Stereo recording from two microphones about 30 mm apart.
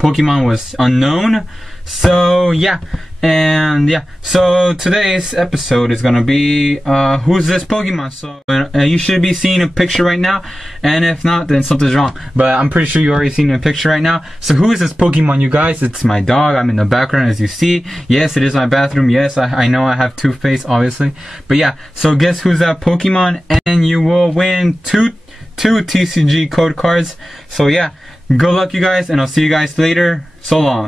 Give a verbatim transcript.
Pokemon was unknown. So yeah, and yeah, so today's episode is gonna be uh, who's this Pokemon? So uh, you should be seeing a picture right now, and if not, then something's wrong. But I'm pretty sure you already seen a picture right now. So who is this Pokemon, you guys? It's my dog. I'm in the background, as you see. Yes, it is my bathroom. Yes, I, I know I have toothpaste, obviously. But yeah, so guess who's that Pokemon? And you will win two two T C G code cards. So yeah, good luck, you guys, and I'll see you guys later. So long.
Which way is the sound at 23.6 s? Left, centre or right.
Centre.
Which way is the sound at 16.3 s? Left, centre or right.
Centre.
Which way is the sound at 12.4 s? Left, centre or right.
Right.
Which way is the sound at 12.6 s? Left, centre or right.
Right.